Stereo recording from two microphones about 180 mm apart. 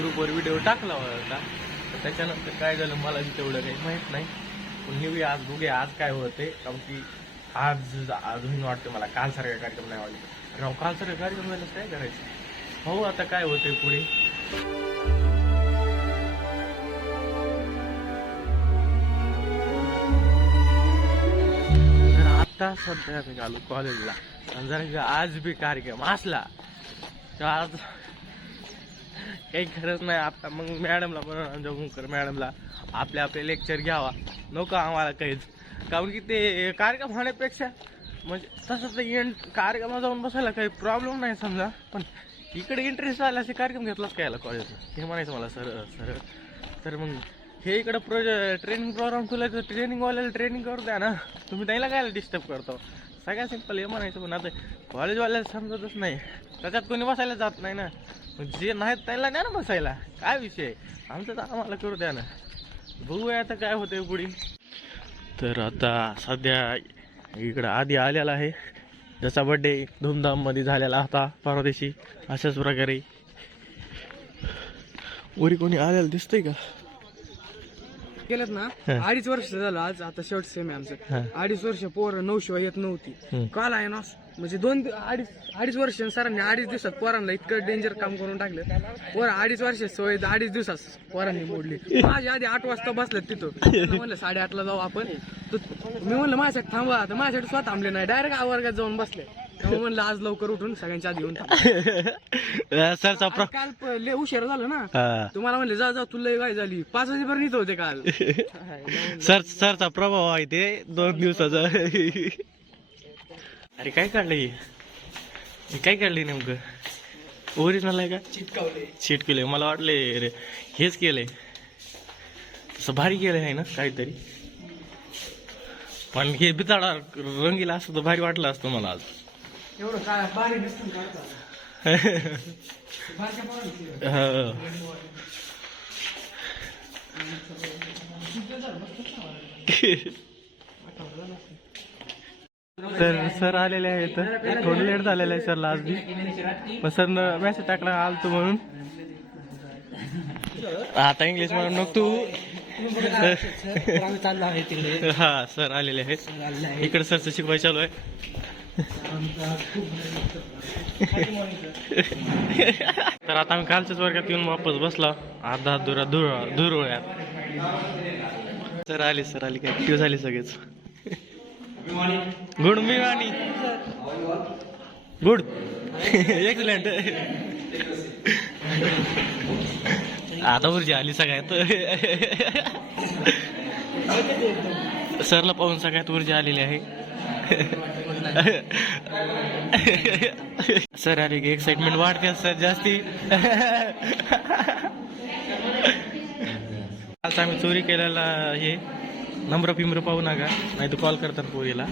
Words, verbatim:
ग्रुपवर व्हिडिओ टाकला होता, त्याच्यानंतर काय झालं मला तेवढं काही माहित नाही. पण हे आज बघूया आज काय होते, कारण की आज अजून वाटतं मला काल सारखा कार्यक्रम नाही वाटत. राव काल सारखा कार्यक्रम झालं काय करायचं, हो आता काय होते पुढे. आता सध्या मी आलो कॉलेजला, आणि जरा आज बी कार्यक्रम असला तर आज काही खरंच नाही. आता मग मॅडमला म्हणून जगूकर मॅडमला आपले आपले लेक्चर घ्यावा नको आम्हाला काहीच, कारण की ते कार्यक्रम होण्यापेक्षा म्हणजे तसं तर एंड कार्यक्रमात जाऊन बसायला काही प्रॉब्लेम नाही समजा, पण इकडे इंटरेस्ट आला असे कार्यक्रम घेतलाच काय याला कॉलेजला हे म्हणायचं मला सरळ सरळ. तर मग हे इकडं प्रोजेक्ट ट्रेनिंग प्रोग्राम तुला तर ट्रेनिंगवाल्याला ट्रेनिंग करू द्या ना, तुम्ही त्याला काय डिस्टर्ब करतो. सगळ्या सिम्पल हे म्हणायचं. पण आता कॉलेजवाल्याला समजतच नाही, त्याच्यात कोणी बसायला जात नाही ना, जे नाहीत त्याला द्या ना बसायला, काय विषय आमचं तर आम्हाला करू द्या ना. बघूया आता काय होतंय पुढे. तर आता सध्या इकडं आधी आलेला आहे, ज्याचा बड्डे धूमधाममध्ये झालेला होता परवा दिवशी. अशाच प्रकारे वरी कोणी आलेलं दिसतंय का केलेत ना. अडीच वर्ष झालं आज, आता शेवट सेम आहे आमचं. अडीच वर्ष पोरं नऊ शिवाय येत नव्हती. काल आहे ना म्हणजे दोन अडीच अडीच वर्ष सरांनी अडीच दिवसात पोरांना इतकं डेंजर काम करून टाकलं. पोरं अडीच वर्ष सवय अडीच दिवसात पोरांनी मोडली. माझ्या आधी आठ वाजता बसलेत तिथं, म्हणलं साडेआठला जाऊ आपण. मी म्हणलं माझ्यासाठी थांबवा, आता माझ्यासाठी स्वतः थांबले नाही, डायरेक्ट वर्गात जाऊन बसले. म्हणलं आज लवकर उठून सगळ्यांच्या आधी येऊन काल लय उशीर झालं ना, तुम्हाला म्हणले जा जा तुला काय झाली, पाच वाजेपर्यंत इथं होते काल. सर सरचा प्रभाव आहे ते दोन दिवसाचा. अरे काय काढलं काय काढले नेमकं, ओरिजिनल आहे का चिटकवले चिटकवले मला वाटले रे हेच केलंय, तसं भारी केलंय आहे ना काहीतरी. पण हे बिचाडा रंगीला असतं तर भारी वाटलं असतं मला आज. एवढं काय भारी दिसतं तर सर आलेले आहेत, थोडं लेट झालेलं आहे सरला आज बी, पण सर मेसेज टाकला आलतो म्हणून. आता इंग्लिश म्हणून मग तू हा सर आलेले आहेत इकडे, सरचं शिकवाय चालू आहे. तर आता आम्ही कालच्याच वर्गात येऊन वापस बसला अर्धा दुरा धुर धुरळ्यात. सर आले सर आले काय ऍक्टिव्ह झाले सगळेच. Good morning good excellent. आता ऊर्जा आली सगळ्यात, सरला पाहून सगळ्यात ऊर्जा आलेली आहे. सर आले की एक्साइटमेंट वाढते सर जास्ती. आज आम्ही चोरी केलेला हे नंबर पिंबर पाहू नका, नाही तर कॉल करतात पोरीला.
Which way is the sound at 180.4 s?
10° left (ahead or behind).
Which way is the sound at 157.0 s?
5° right (ahead or behind).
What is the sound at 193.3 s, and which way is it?
Speech, 25° right (ahead or behind).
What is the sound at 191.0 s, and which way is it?
A man's voice, 15° right (ahead or behind).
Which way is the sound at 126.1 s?
5° left (ahead or behind).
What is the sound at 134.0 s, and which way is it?
Speech, 10° right (ahead or behind).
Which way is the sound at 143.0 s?
10° left (ahead or behind).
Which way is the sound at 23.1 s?
5° left (ahead or behind).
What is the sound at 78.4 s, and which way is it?
A man's voice, 20° left (ahead or behind).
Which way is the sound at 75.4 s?
25° right (ahead or behind).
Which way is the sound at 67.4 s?
10° left (ahead or behind).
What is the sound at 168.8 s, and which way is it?
A man's voice, centre (ahead or behind).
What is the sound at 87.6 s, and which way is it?
A man's voice, 5° right (ahead or behind).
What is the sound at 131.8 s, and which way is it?
Speech, 10° left (ahead or behind).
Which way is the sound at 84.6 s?
20° left (ahead or behind).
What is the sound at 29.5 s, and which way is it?
A man's voice, 5° left (ahead or behind).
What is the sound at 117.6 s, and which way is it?
A man's voice, centre (ahead or behind).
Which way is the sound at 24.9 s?
10° left (ahead or behind).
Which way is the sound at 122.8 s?
Centre (ahead or behind).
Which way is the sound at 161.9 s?
5° left (ahead or behind).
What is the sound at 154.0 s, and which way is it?
Speech, 60° left (ahead or behind).